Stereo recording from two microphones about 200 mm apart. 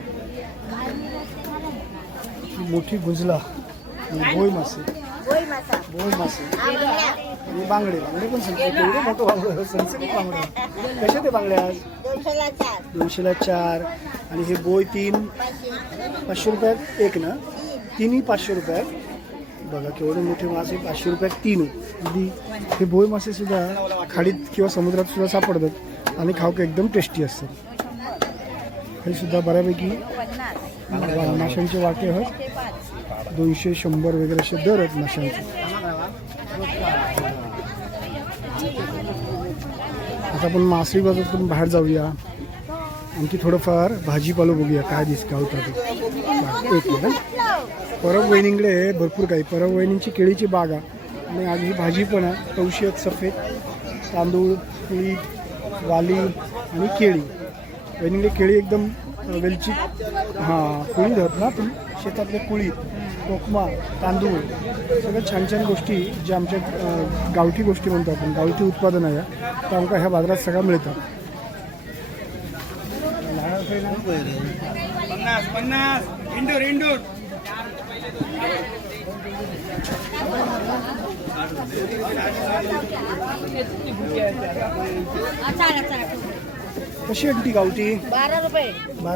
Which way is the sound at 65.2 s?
Centre (ahead or behind).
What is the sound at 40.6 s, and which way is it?
Speech, centre (ahead or behind).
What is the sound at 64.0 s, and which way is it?
Speech, centre (ahead or behind).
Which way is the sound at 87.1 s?
Centre (ahead or behind).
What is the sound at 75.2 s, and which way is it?
Speech, 5° right (ahead or behind).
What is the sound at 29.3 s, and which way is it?
Speech, centre (ahead or behind).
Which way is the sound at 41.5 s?
15° left (ahead or behind).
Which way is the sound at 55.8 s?
Centre (ahead or behind).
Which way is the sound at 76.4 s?
50° right (ahead or behind).